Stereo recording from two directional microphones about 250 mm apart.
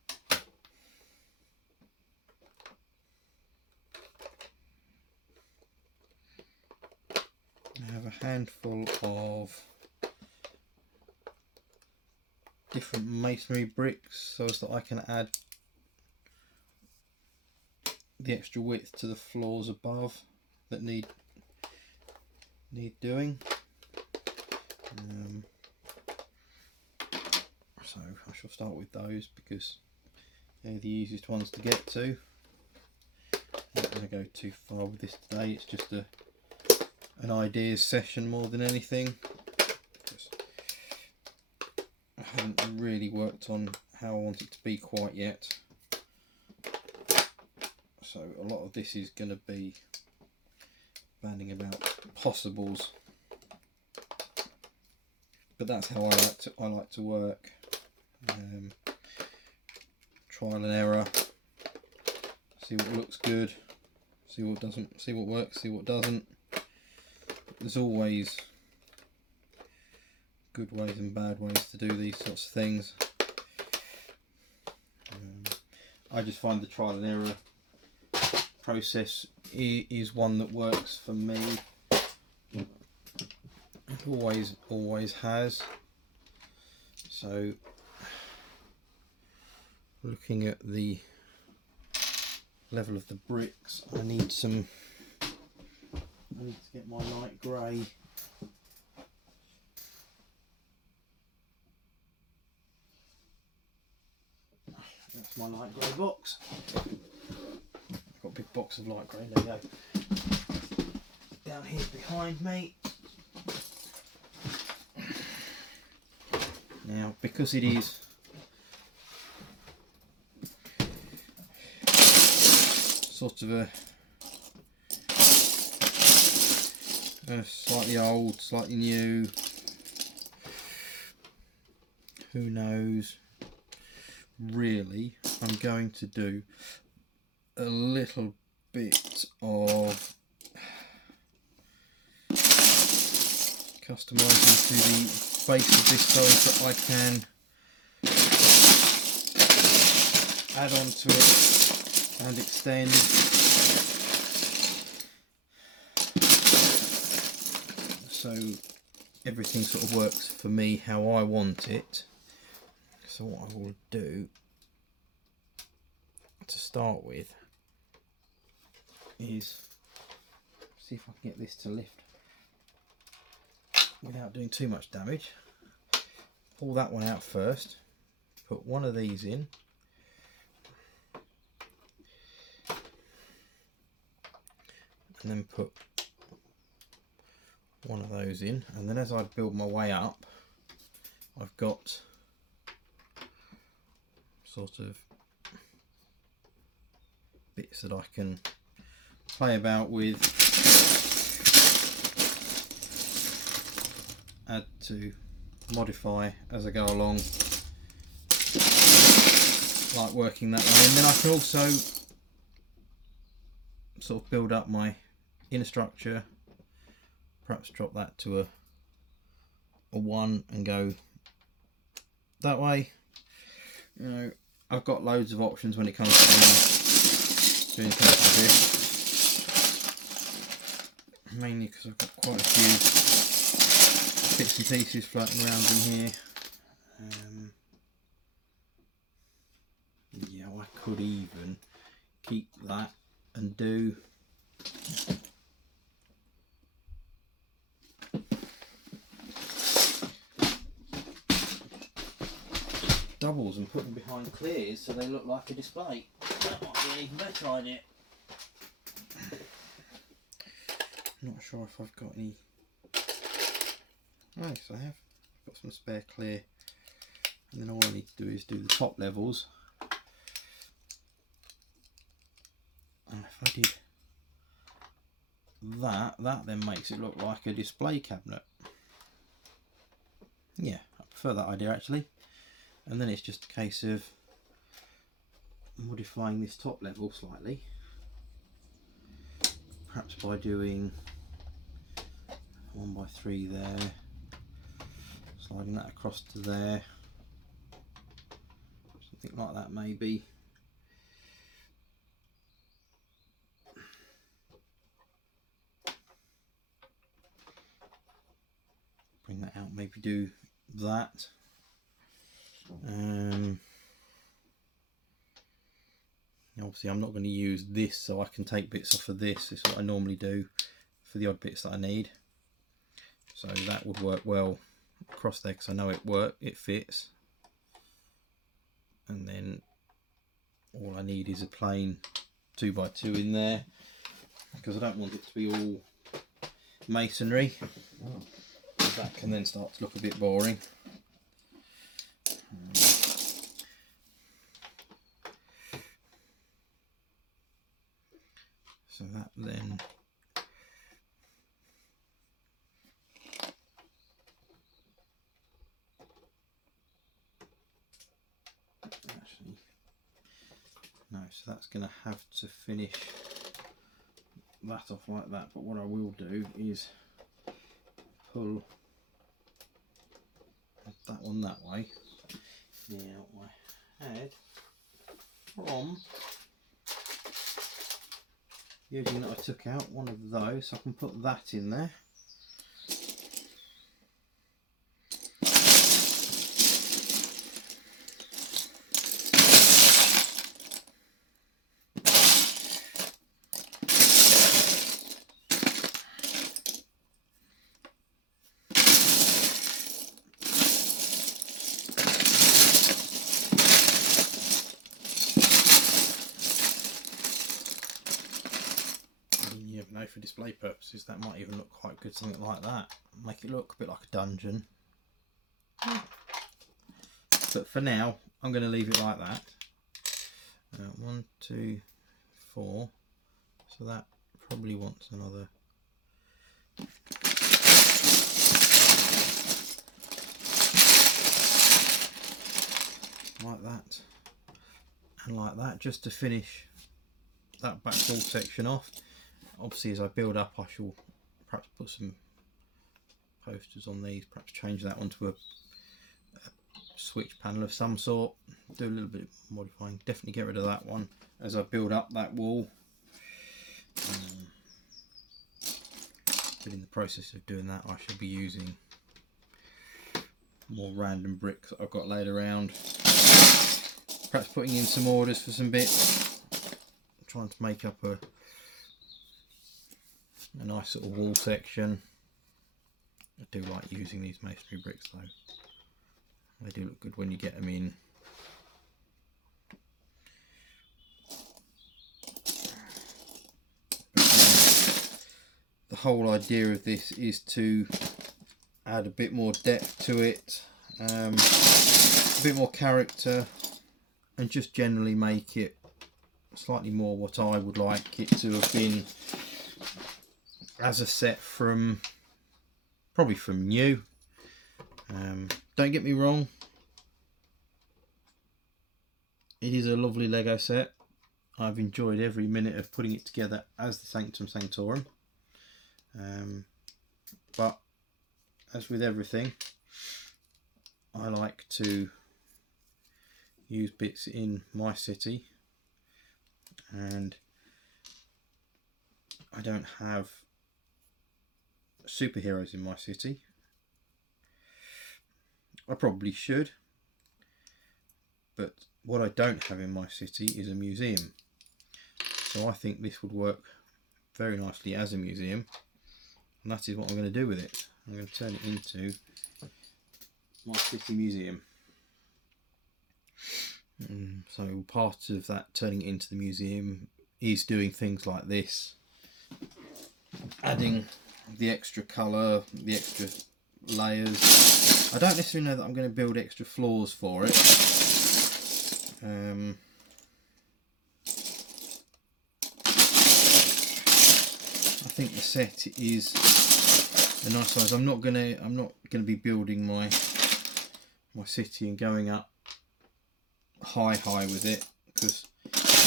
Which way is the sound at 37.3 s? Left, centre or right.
Right.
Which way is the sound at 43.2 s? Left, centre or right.
Right.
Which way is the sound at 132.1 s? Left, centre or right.
Right.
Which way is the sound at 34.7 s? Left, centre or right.
Right.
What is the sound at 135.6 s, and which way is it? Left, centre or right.
Speech, right.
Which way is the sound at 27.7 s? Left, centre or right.
Right.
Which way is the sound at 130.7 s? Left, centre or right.
Right.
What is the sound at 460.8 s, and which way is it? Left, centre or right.
Speech, right.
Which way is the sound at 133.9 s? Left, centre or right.
Right.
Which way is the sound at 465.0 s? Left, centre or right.
Right.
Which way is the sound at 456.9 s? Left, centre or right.
Right.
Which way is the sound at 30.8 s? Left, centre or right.
Right.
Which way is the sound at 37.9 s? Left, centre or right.
Right.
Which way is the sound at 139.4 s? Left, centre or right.
Right.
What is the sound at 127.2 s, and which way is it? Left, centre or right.
Speech, right.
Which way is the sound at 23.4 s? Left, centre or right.
Right.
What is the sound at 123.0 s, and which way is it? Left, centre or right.
Speech, right.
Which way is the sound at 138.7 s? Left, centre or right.
Right.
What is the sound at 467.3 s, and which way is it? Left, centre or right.
Speech, right.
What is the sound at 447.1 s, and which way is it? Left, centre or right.
Speech, right.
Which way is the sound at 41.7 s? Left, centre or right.
Right.